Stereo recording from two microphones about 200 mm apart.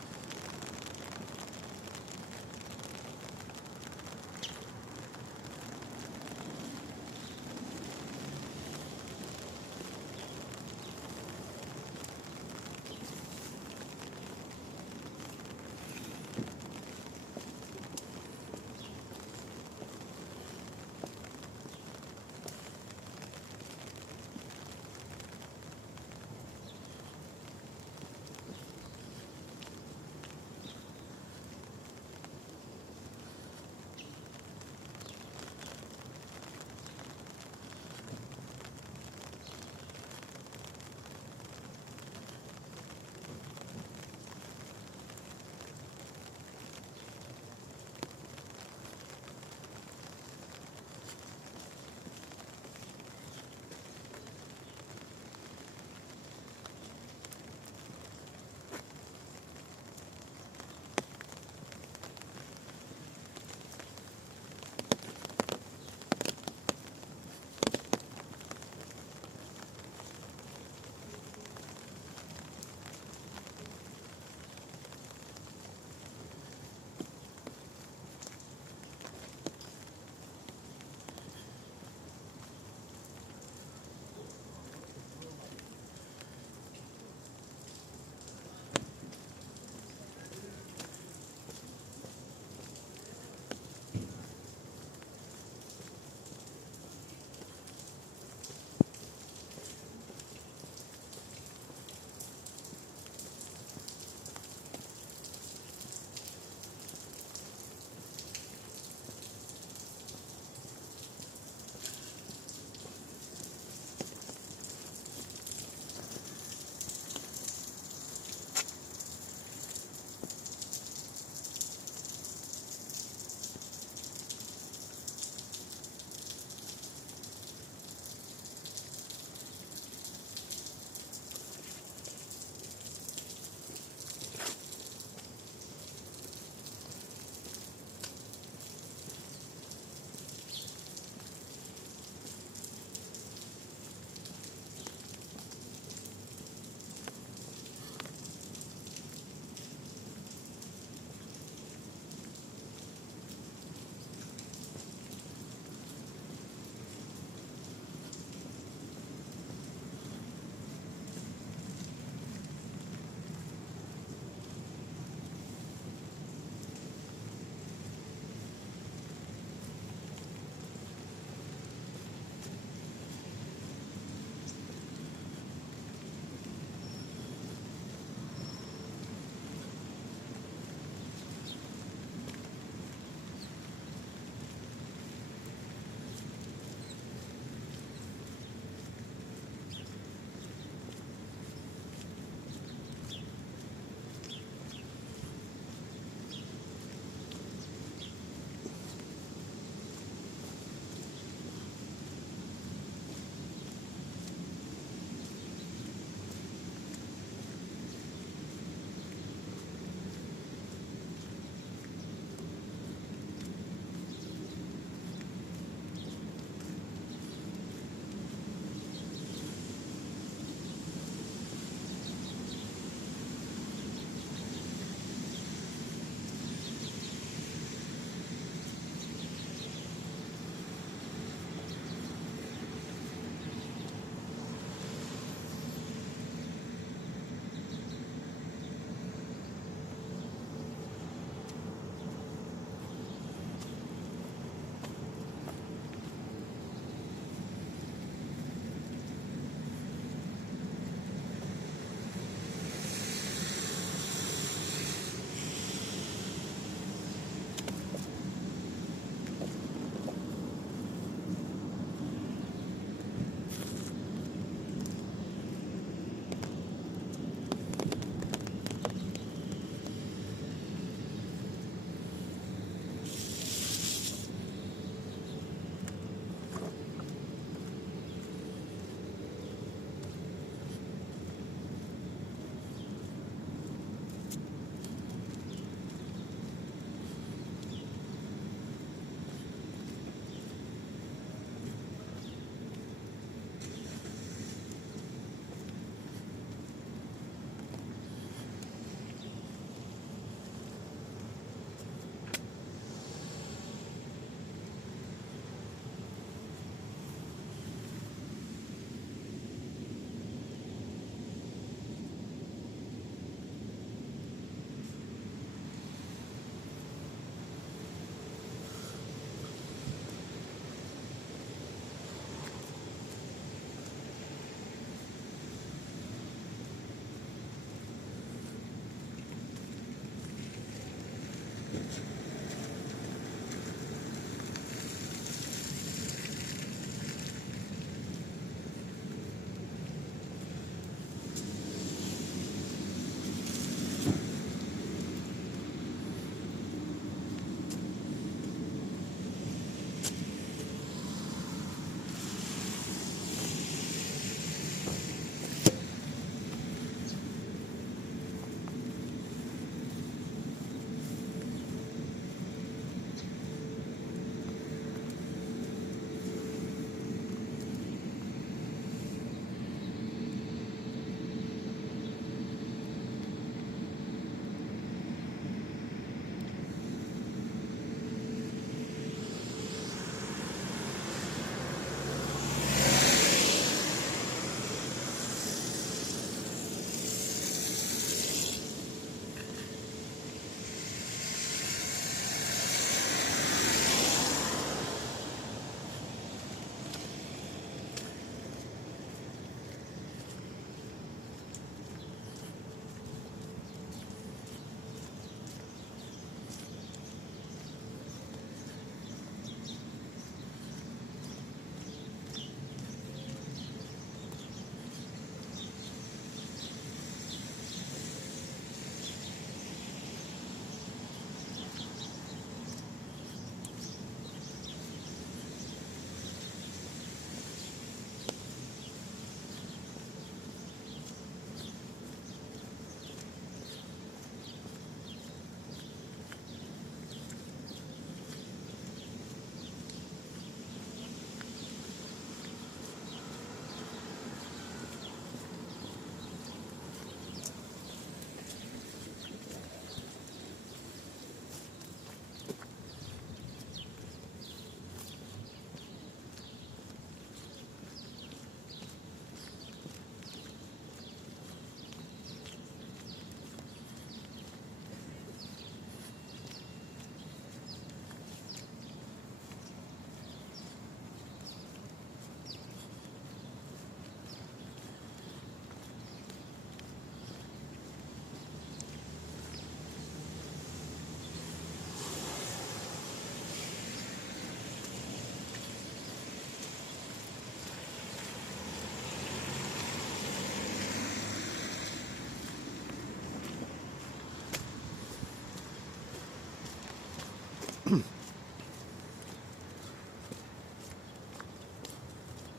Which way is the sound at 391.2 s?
45° left (ahead or behind).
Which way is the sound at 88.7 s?
Centre (ahead or behind).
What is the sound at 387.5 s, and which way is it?
Vehicle, 60° left (ahead or behind).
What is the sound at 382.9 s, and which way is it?
Vehicle, 55° left (ahead or behind).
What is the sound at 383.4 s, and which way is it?
Vehicle, 30° left (ahead or behind).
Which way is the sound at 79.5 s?
30° right (ahead or behind).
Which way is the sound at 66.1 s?
5° right (ahead or behind).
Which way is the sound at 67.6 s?
35° right (ahead or behind).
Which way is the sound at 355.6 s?
45° right (ahead or behind).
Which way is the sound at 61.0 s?
Centre (ahead or behind).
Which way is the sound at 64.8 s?
45° right (ahead or behind).